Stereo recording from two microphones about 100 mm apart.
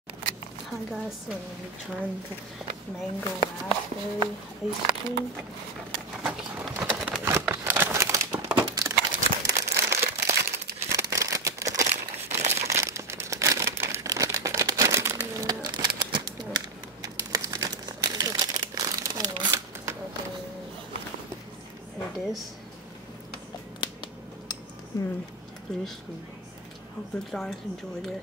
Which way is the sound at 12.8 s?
30° right (ahead or behind).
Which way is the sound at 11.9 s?
90° right.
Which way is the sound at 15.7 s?
45° right (ahead or behind).